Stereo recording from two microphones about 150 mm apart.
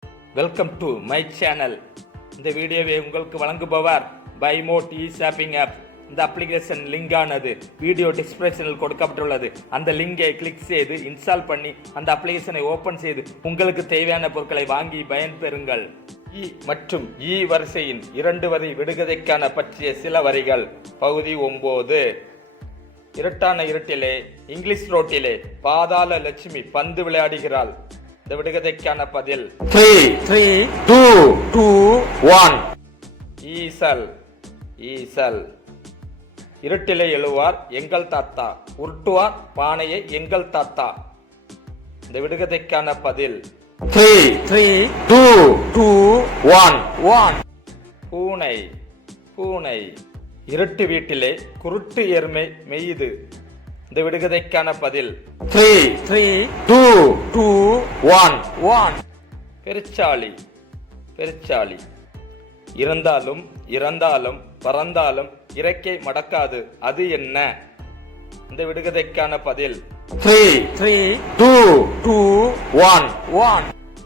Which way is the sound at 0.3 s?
25° left (ahead or behind).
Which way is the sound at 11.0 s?
25° left (ahead or behind).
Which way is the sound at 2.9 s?
25° left (ahead or behind).